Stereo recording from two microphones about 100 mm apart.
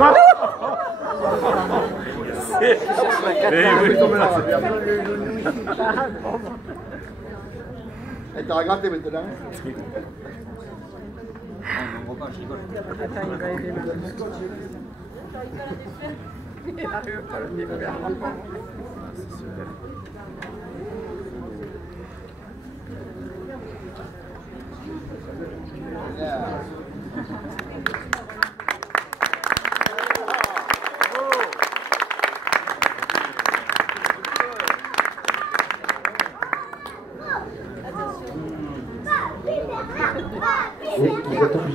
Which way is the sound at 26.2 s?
20° left (ahead or behind).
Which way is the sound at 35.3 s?
10° left (ahead or behind).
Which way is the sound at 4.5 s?
20° left (ahead or behind).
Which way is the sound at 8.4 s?
20° left (ahead or behind).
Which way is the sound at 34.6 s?
10° right (ahead or behind).